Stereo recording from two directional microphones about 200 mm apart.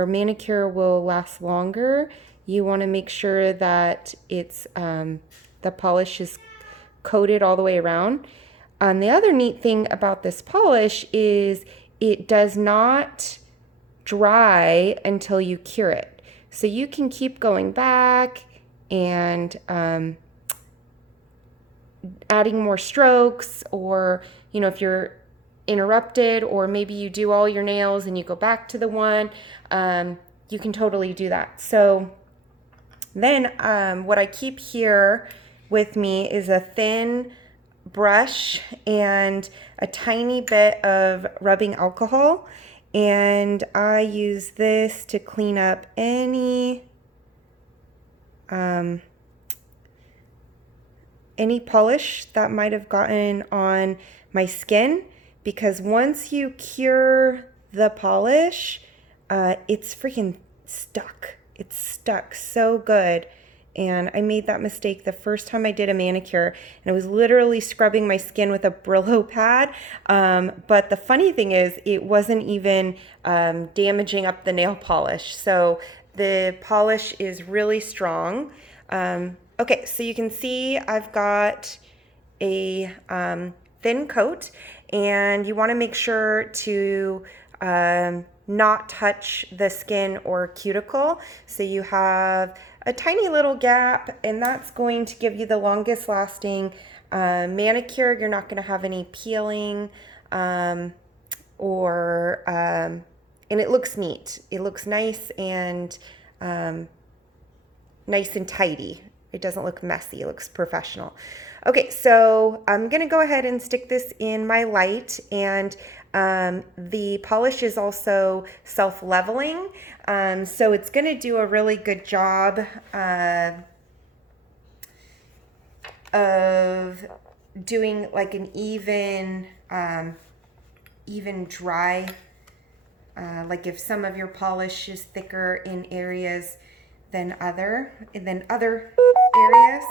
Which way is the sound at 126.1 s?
55° right (ahead or behind).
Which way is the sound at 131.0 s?
55° right (ahead or behind).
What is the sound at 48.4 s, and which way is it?
A woman's voice, 35° right (ahead or behind).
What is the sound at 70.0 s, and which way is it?
A woman's voice, 30° right (ahead or behind).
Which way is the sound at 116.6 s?
15° right (ahead or behind).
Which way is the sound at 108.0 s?
20° right (ahead or behind).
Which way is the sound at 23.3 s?
30° right (ahead or behind).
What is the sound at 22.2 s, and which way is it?
Speech, 30° right (ahead or behind).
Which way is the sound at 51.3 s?
35° right (ahead or behind).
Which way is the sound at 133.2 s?
55° right (ahead or behind).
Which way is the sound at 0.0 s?
30° right (ahead or behind).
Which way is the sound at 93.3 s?
20° right (ahead or behind).